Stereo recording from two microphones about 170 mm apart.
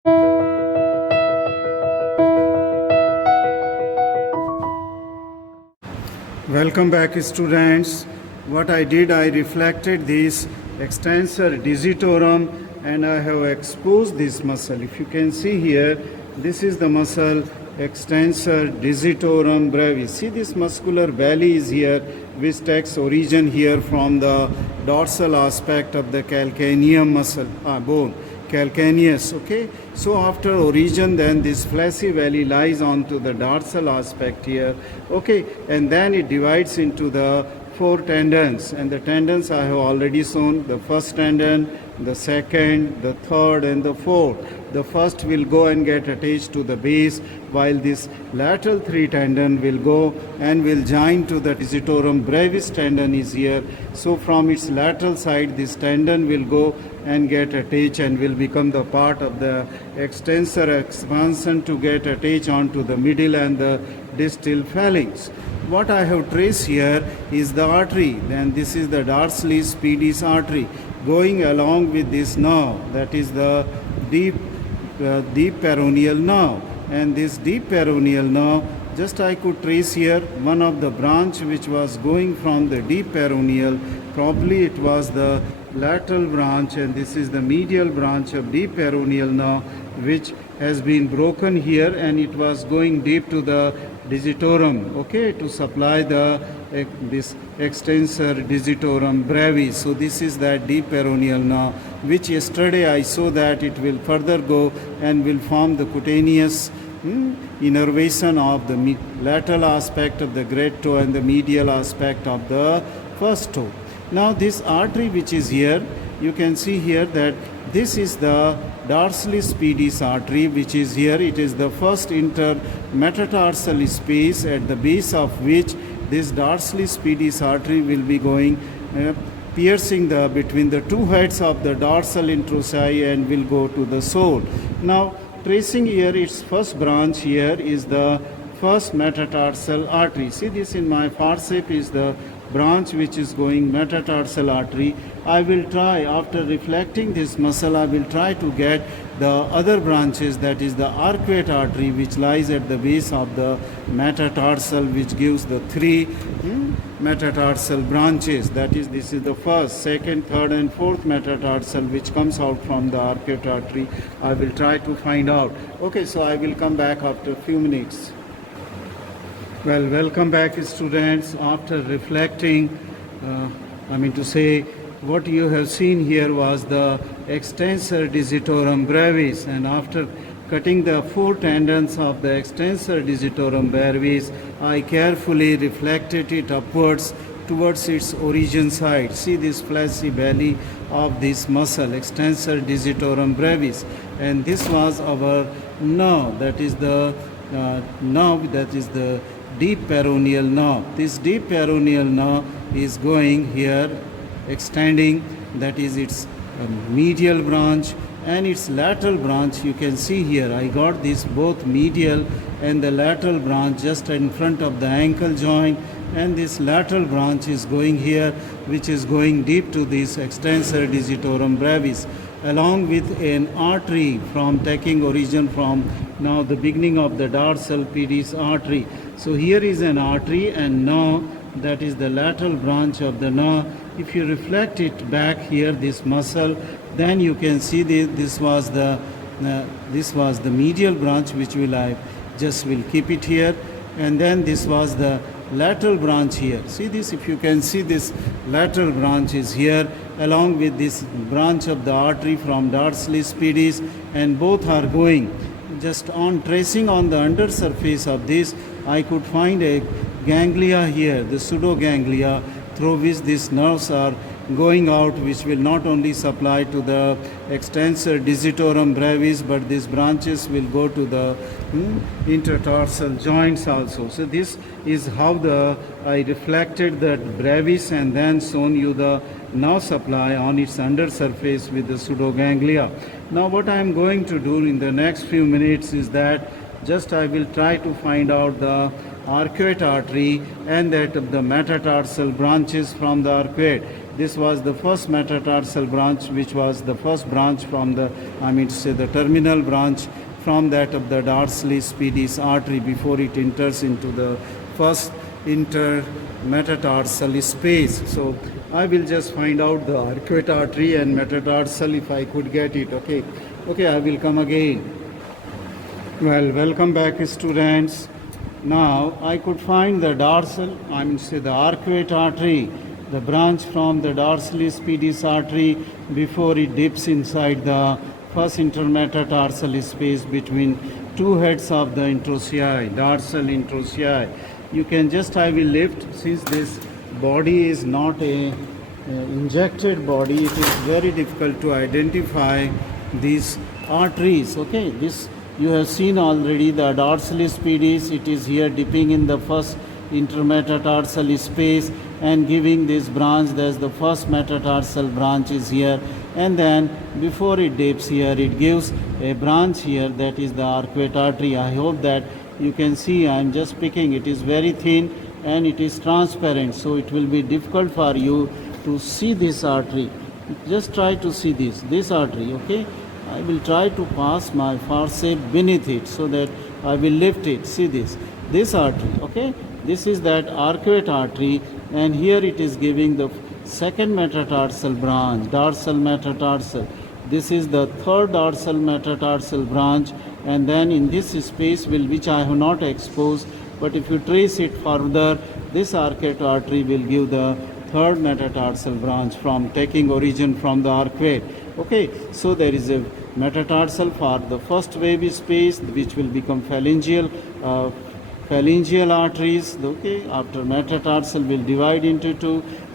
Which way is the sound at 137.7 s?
55° left (ahead or behind).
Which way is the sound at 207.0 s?
60° left (ahead or behind).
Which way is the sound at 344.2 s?
45° left (ahead or behind).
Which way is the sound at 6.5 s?
70° left (ahead or behind).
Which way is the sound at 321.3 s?
55° left (ahead or behind).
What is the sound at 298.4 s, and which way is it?
A man's voice, 55° left (ahead or behind).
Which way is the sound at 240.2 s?
55° left (ahead or behind).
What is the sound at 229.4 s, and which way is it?
Speech, 55° left (ahead or behind).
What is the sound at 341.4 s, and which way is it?
Speech, 65° left (ahead or behind).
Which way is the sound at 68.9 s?
60° left (ahead or behind).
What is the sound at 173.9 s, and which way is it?
Speech, 60° left (ahead or behind).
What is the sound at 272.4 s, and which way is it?
A man's voice, 85° left.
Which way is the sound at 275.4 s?
60° left (ahead or behind).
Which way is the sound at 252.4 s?
55° left (ahead or behind).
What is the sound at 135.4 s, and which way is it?
A man's voice, 50° left (ahead or behind).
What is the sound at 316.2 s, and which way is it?
Speech, 60° left (ahead or behind).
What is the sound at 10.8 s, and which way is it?
Speech, 90° left.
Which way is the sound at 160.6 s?
55° left (ahead or behind).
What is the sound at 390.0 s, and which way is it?
Speech, 35° left (ahead or behind).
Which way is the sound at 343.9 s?
55° left (ahead or behind).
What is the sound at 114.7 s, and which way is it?
Speech, 55° left (ahead or behind).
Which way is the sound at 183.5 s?
65° left (ahead or behind).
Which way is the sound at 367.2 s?
40° left (ahead or behind).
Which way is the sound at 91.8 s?
65° left (ahead or behind).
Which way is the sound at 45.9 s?
60° left (ahead or behind).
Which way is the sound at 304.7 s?
75° left (ahead or behind).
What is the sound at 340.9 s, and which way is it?
A man's voice, 45° left (ahead or behind).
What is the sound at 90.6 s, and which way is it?
Speech, 60° left (ahead or behind).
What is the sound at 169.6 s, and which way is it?
Speech, 65° left (ahead or behind).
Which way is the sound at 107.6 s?
55° left (ahead or behind).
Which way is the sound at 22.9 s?
55° left (ahead or behind).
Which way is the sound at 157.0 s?
75° left (ahead or behind).